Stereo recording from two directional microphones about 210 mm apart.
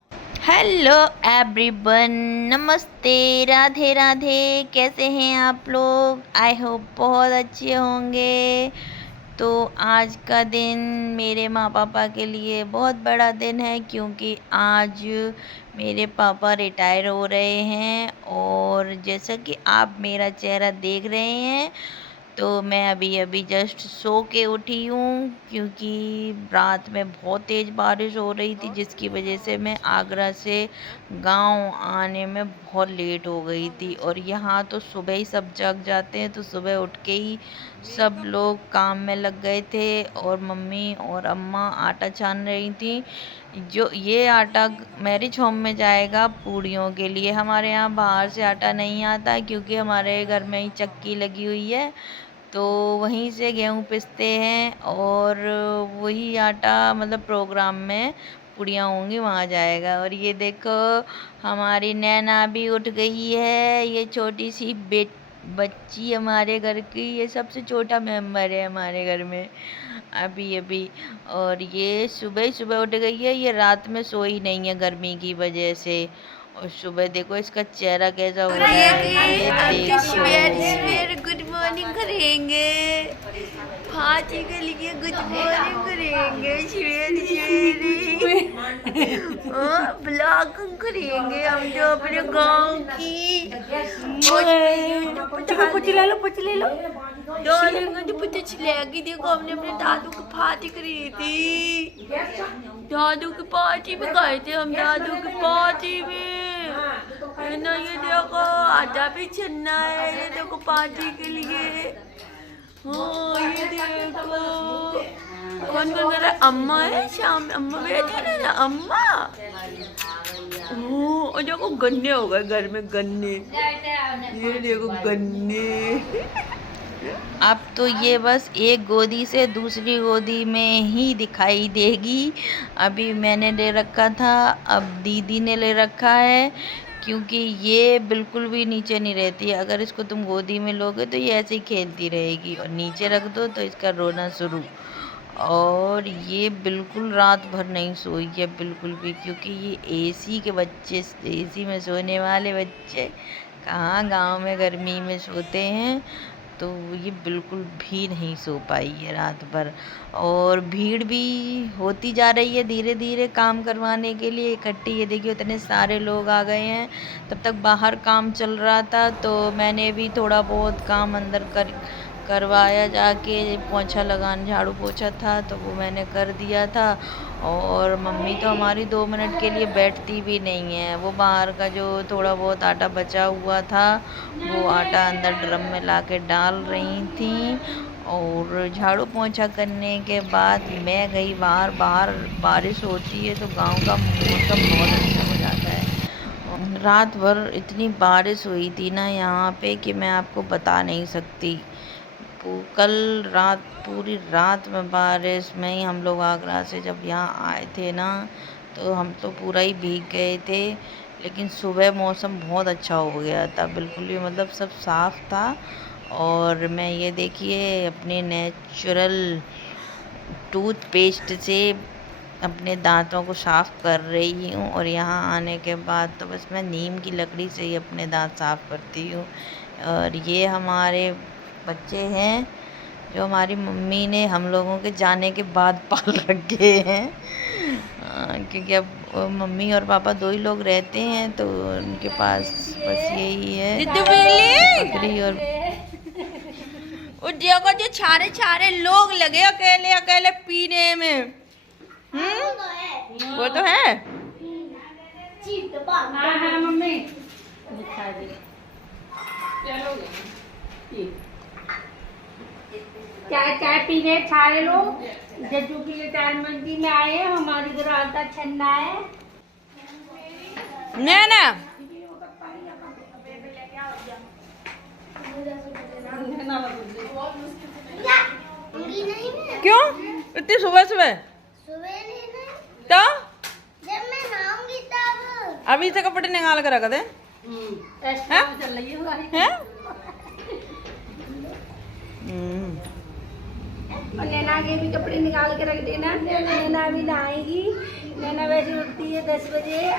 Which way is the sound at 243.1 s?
20° left (ahead or behind).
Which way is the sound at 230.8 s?
20° left (ahead or behind).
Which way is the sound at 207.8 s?
20° left (ahead or behind).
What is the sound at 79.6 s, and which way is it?
Speech, 20° left (ahead or behind).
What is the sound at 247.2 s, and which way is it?
A woman's voice, centre (ahead or behind).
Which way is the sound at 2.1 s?
10° left (ahead or behind).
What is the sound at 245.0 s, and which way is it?
Speech, 20° left (ahead or behind).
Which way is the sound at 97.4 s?
Centre (ahead or behind).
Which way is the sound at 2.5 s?
20° left (ahead or behind).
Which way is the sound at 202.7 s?
20° left (ahead or behind).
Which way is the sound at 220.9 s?
20° left (ahead or behind).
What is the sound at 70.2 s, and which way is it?
Speech, 20° left (ahead or behind).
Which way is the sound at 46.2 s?
25° left (ahead or behind).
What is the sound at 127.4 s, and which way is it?
Speech, 20° left (ahead or behind).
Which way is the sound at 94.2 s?
5° left (ahead or behind).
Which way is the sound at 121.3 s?
5° left (ahead or behind).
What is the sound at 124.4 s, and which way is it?
A woman's voice, 15° left (ahead or behind).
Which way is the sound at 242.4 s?
40° left (ahead or behind).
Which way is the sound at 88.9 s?
10° left (ahead or behind).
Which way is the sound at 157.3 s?
20° left (ahead or behind).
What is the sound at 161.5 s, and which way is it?
A woman's voice, 20° left (ahead or behind).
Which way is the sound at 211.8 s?
20° left (ahead or behind).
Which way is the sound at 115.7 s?
10° left (ahead or behind).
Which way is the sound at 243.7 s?
Centre (ahead or behind).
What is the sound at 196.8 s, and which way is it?
Speech, 25° left (ahead or behind).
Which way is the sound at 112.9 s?
25° left (ahead or behind).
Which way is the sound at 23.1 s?
20° left (ahead or behind).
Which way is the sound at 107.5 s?
5° left (ahead or behind).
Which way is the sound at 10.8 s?
10° left (ahead or behind).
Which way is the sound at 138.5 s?
20° left (ahead or behind).